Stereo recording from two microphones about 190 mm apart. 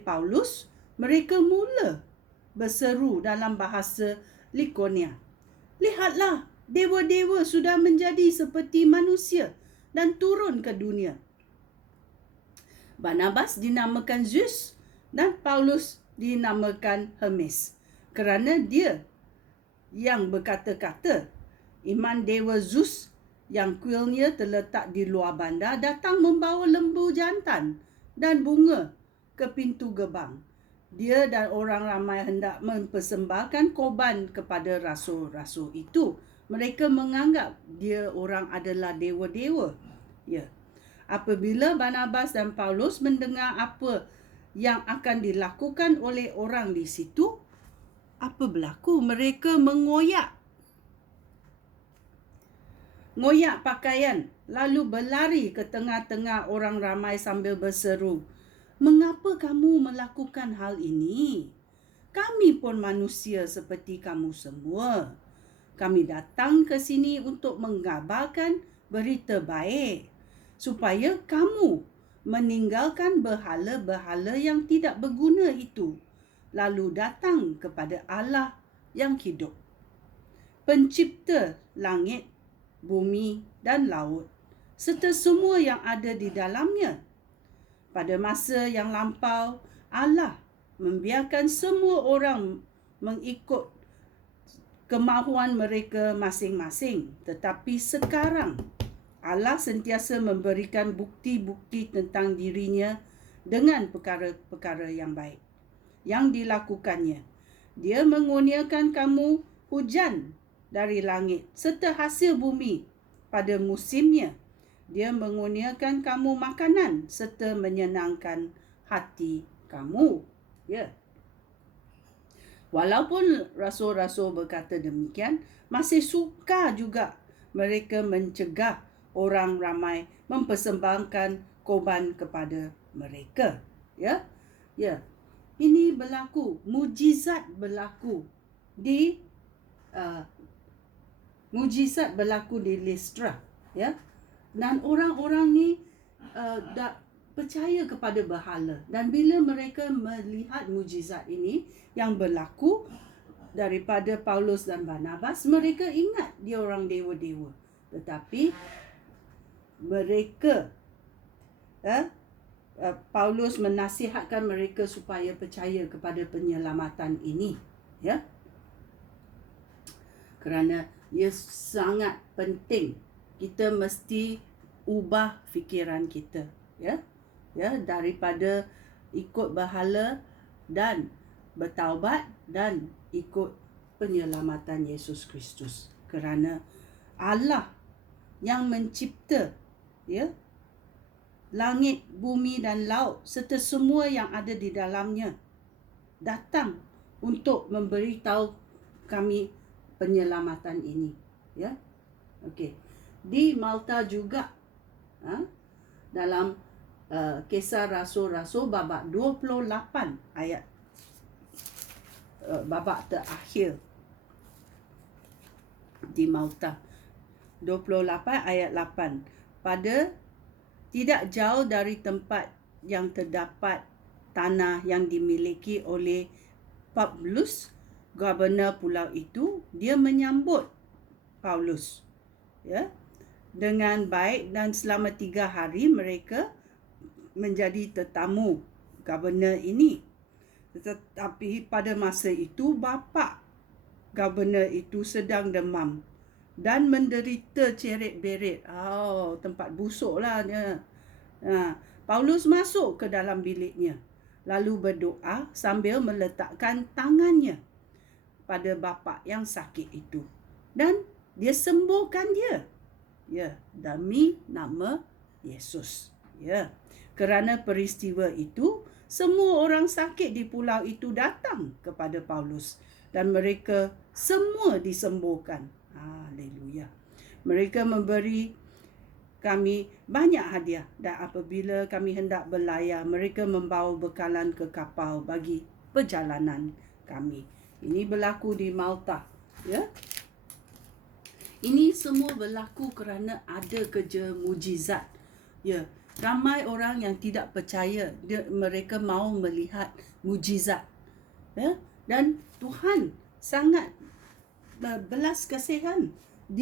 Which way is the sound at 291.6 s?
55° right (ahead or behind).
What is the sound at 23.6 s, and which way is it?
Speech, 55° right (ahead or behind).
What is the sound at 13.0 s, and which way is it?
Speech, 55° right (ahead or behind).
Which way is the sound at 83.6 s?
50° right (ahead or behind).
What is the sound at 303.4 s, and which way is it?
A woman's voice, 50° right (ahead or behind).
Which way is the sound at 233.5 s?
55° right (ahead or behind).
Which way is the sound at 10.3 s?
55° right (ahead or behind).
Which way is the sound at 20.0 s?
55° right (ahead or behind).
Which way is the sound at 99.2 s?
45° right (ahead or behind).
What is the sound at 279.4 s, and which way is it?
A woman's voice, 50° right (ahead or behind).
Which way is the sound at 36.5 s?
50° right (ahead or behind).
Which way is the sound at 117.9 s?
50° right (ahead or behind).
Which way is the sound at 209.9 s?
50° right (ahead or behind).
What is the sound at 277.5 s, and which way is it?
Speech, 55° right (ahead or behind).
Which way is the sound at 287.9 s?
55° right (ahead or behind).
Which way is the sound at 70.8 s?
50° right (ahead or behind).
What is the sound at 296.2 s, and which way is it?
Speech, 60° right (ahead or behind).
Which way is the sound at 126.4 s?
45° right (ahead or behind).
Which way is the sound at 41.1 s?
50° right (ahead or behind).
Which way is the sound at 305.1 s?
50° right (ahead or behind).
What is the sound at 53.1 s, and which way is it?
Speech, 55° right (ahead or behind).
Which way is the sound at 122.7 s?
45° right (ahead or behind).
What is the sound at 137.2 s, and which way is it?
A woman's voice, 55° right (ahead or behind).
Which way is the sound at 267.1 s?
50° right (ahead or behind).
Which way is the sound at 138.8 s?
55° right (ahead or behind).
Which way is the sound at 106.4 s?
45° right (ahead or behind).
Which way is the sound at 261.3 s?
55° right (ahead or behind).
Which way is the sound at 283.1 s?
50° right (ahead or behind).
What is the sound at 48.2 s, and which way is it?
Speech, 40° right (ahead or behind).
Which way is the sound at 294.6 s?
55° right (ahead or behind).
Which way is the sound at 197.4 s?
55° right (ahead or behind).